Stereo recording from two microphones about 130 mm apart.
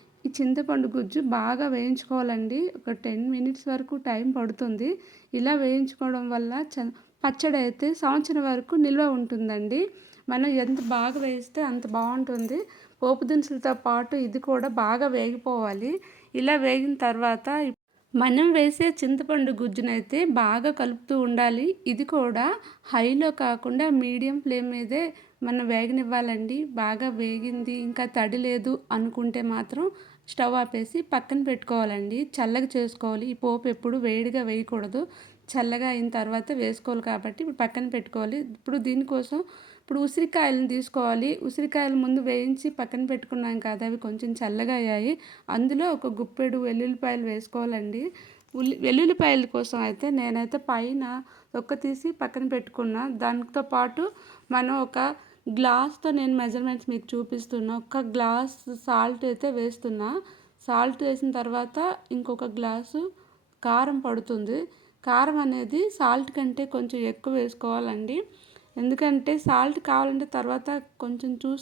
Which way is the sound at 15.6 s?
20° right (ahead or behind).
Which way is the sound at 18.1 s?
40° right (ahead or behind).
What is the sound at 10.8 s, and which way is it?
A woman's voice, 50° right (ahead or behind).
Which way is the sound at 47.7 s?
25° right (ahead or behind).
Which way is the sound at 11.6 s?
35° right (ahead or behind).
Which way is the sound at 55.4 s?
50° right (ahead or behind).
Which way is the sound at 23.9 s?
30° right (ahead or behind).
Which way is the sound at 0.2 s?
25° right (ahead or behind).